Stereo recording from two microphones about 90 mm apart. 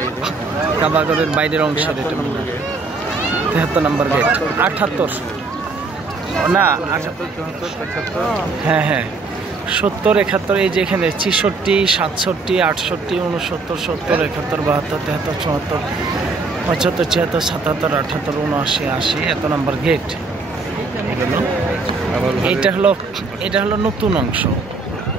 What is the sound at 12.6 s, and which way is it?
Speech, 5° right (ahead or behind).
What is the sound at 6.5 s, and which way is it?
Speech, 35° right (ahead or behind).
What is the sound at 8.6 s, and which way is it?
Speech, 15° right (ahead or behind).